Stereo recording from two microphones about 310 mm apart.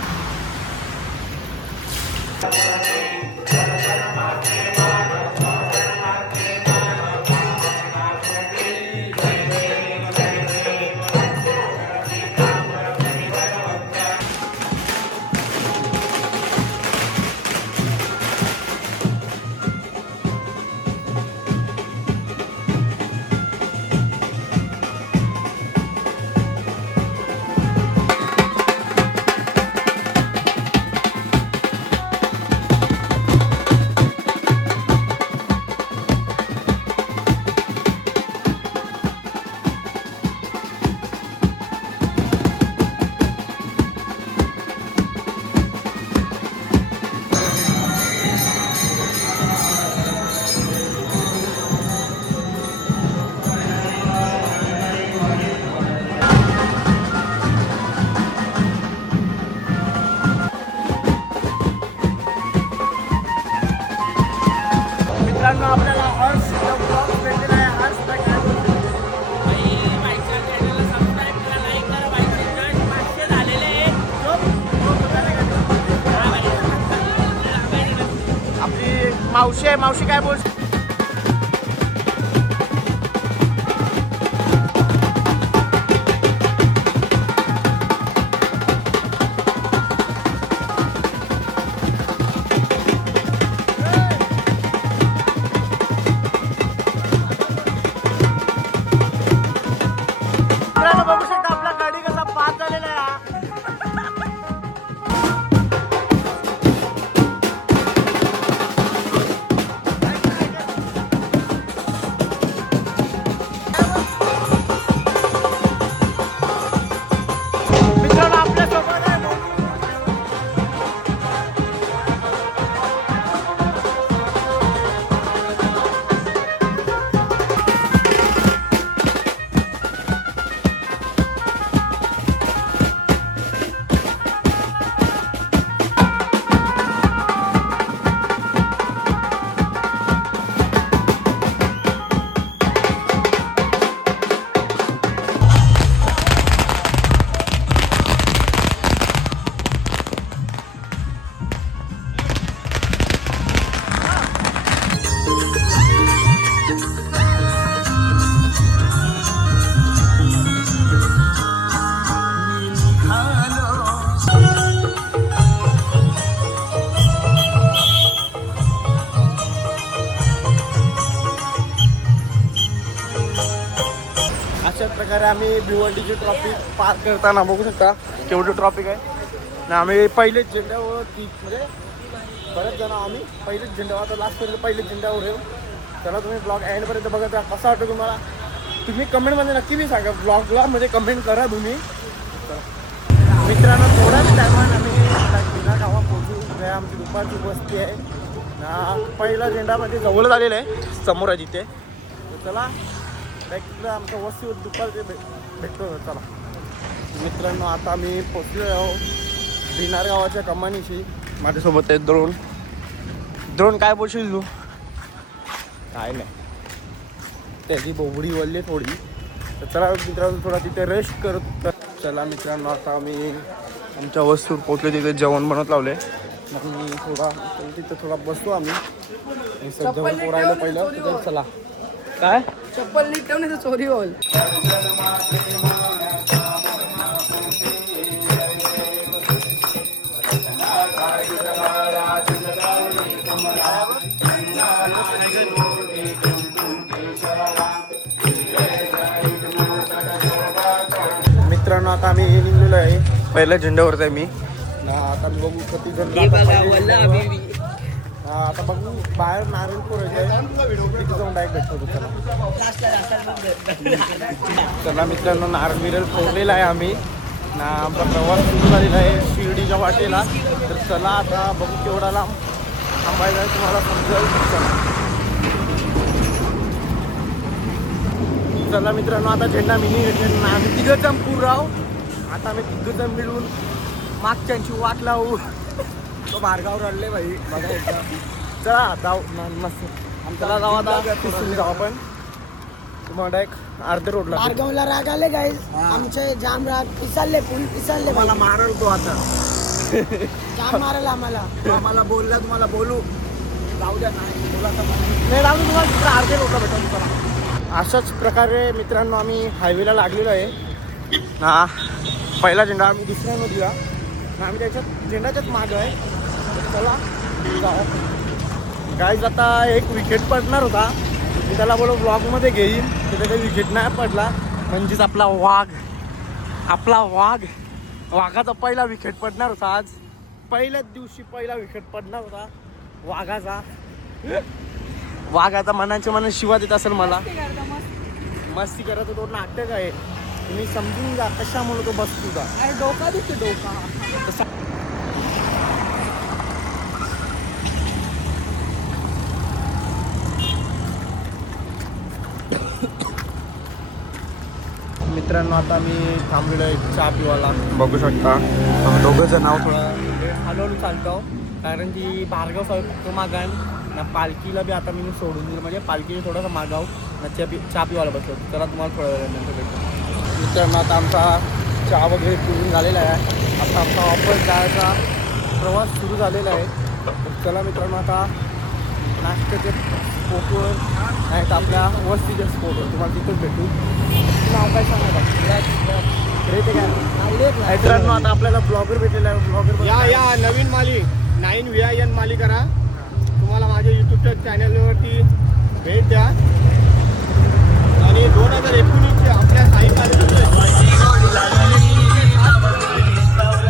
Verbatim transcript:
आपल्याला हर्ष ब्लॉग भेटलेला आहे. हर्ष काय बोलतो बाईकच्या चॅनलला सबस्क्राईब करा, लाईक करा. बाईकचे जॉईन पाचशे झालेले आहेत. आपली मावशी आहे, मावशी काय बोल बघू शकता आपला गाडी कसा पास झालेला आहे. मित्रांनो आपल्या सोबत आहे अशाच प्रकारे आम्ही भिवंडीची ट्रॉफिक पार करताना बघू शकता केवढी ट्रॉफिक आहे ना. आम्ही पहिलेच झेंड्यावर ती म्हणजे बरेच जण आम्ही पहिलेच झेंड्यावर आता लास्ट पर्यंत पहिलेच झेंड्यावर येऊ. चला तुम्ही ब्लॉग एंडपर्यंत बघत राहा. कसा वाटतं तुम्हाला तुम्ही कमेंटमध्ये नक्की मी सांगा. ब्लॉगला मध्ये कमेंट करा तुम्ही. मित्रांनो थोड्याच टायमात आम्ही बिना गावा पोहोचू. आमची दुपारची वस्ती आहे ना. पहिला झेंडामध्ये जवळ झालेला आहे समोर आहे तिथे. चला तिथं आमच्या वस्तीवर दुपारचे भेट भेटतो. चला मित्रांनो आता आम्ही पोचलो आहोत भिनार गावाच्या कमानीशी. माझ्यासोबत आहे द्रोण. द्रोण काय बोलशील तू? काय नाही त्याची बोबडी वळली थोडी. तर चला मित्रांनो थोडा तिथे रेस्ट करत. चला मित्रांनो आता आम्ही आमच्या वस्तूवर पोहोचले. तिथे जेवण बनवत लावले. मग मी थोडा तिथं थोडा बसतो आम्ही. सध्या पोरायला पहिलं तिथं चला. काय चप्पल नीट ठेवून तर चोरी होईल. मित्रांनो आता आम्ही निघलेलो आहे. पहिल्या झेंड्यावरच आहे मी ना. आता बघू किती जण. आता बघू बाहेर नारळ फोडायचं तिथे जाऊन डायरेक्ट भेटतो. चला मित्रांनो नारळ बिरळ फोडलेला आहे आम्ही ना. आमचा प्रवास सुरू झालेला आहे शिर्डीच्या वाटेला. तर चला आता बघू केवढा लांब थांबायचं आहे तुम्हाला समजेल. चला मित्रांनो आता झेंडा मिनी घेतले ना. आम्ही तिघं चंपूर राहू. आता आम्ही तिघं जण मिळून मागच्यांची वाट लावू. तो मार्गावर रडले भाई बघा एकदा. चला जाऊ मस्त. आमच्याला जाऊ आता जाऊ आपण तुम्हाला डायरेक्ट अर्धे रोडला. मार्गावला राग आले गाईज आमचे जाम राग पिसालले पूल पिसालले. मला मारल तो आता जाम मारल आम्हाला. आम्हाला बोलला तुम्हाला बोलू जाऊ द्या नाही जाऊ दे. तुम्हाला अर्धे रोडला भेटू. चला अशाच प्रकारे मित्रांनो आम्ही हायवेला लागलेलो आहे ना. पहिला झेंडा आम्ही दुसऱ्यानं दिला ना. आम्ही त्याच्यात झेंडाच्याच मागं आहे. चला गाईज आता एक विकेट पडणार होता. मी त्याला बोलो ब्लॉगमध्ये घेईन. तिथे काही विकेट नाही पडला. म्हणजेच आपला वाघ आपला वाघ वाघाचा पहिला विकेट पडणार होता. आज पहिल्याच दिवशी पहिला विकेट पडणार होता वाघाचा. वाघ आता मनाच्या मनात शिवा देत असेल मला. मस्ती करत होतो. नाटक आहे तुम्ही समजून जा कशामुळे तो बस तुझा डोका दिसतो डोका तसा. मित्रांनो आता मी थांबलेलो एक चहा पिवायला बघू शकता. दोघंचं नाव थोडं हलवून चालतो कारण की भार्गव फक्त मागान ना. पालखीला बी आता मी सोडून दिलं म्हणजे पालखीला थोडासा मागाव ना. चहा पी चहा पिवायला बसलो. चला तुम्हाला थोड्या वेळानंतर भेटतो. मित्रांनो आता आमचा चहा वगैरे पिऊन झालेला आहे. आता आमचा वापस जायचा प्रवास सुरू झालेला आहे. तर चला मित्रांनो आता नाश्त्याच्या स्पॉटवर नाही तर आपल्या वस्तीच्या स्पॉटवर तुम्हाला तिथंच भेटू. नाव काय सांगा मित्रांनो. आता आपल्याला ब्लॉगर भेटलेला आहे. ब्लॉगर या या नवीन माली नाईन व्ही आय एन माली करा. तुम्हाला माझ्या यूट्यूबच्या चॅनलवरती भेट द्या. आणि दोन हजार एकोणीसचे आपल्या साई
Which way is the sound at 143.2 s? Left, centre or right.
Centre.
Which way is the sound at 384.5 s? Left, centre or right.
Left.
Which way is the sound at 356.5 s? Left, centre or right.
Centre.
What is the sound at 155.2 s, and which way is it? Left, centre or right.
Music, centre.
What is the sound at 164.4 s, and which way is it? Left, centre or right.
Music, centre.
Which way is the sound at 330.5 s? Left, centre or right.
Left.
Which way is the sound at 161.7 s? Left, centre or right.
Centre.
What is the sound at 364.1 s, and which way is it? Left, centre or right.
Speech, centre.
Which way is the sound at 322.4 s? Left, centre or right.
Centre.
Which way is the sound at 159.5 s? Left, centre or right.
Centre.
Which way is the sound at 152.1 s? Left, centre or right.
Centre.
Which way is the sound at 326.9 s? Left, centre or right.
Centre.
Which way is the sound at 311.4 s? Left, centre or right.
Centre.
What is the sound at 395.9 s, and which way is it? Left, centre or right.
Speech, centre.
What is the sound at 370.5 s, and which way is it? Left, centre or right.
Speech, centre.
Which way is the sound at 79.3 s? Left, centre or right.
Centre.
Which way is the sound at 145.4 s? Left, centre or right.
Centre.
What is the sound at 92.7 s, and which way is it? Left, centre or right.
Music, right.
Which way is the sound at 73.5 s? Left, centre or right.
Centre.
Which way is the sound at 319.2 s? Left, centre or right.
Centre.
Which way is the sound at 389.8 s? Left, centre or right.
Centre.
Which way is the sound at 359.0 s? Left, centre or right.
Centre.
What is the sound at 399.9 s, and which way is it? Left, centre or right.
Music, left.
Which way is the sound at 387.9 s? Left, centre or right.
Centre.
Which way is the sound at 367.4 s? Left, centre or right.
Centre.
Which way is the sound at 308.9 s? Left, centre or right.
Centre.